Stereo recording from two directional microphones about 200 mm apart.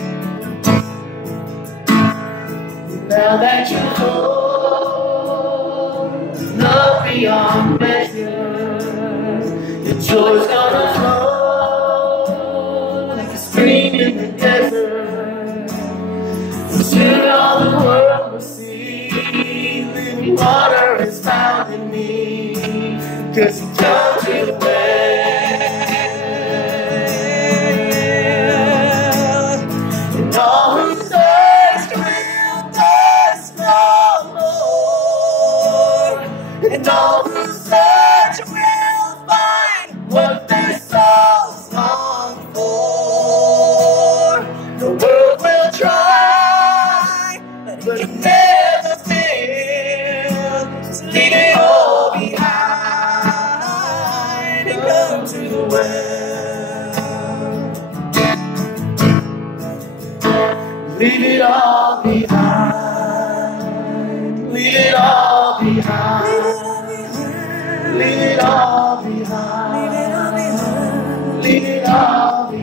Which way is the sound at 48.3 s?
35° right (ahead or behind).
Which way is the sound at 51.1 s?
35° right (ahead or behind).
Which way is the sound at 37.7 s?
35° right (ahead or behind).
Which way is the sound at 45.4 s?
35° right (ahead or behind).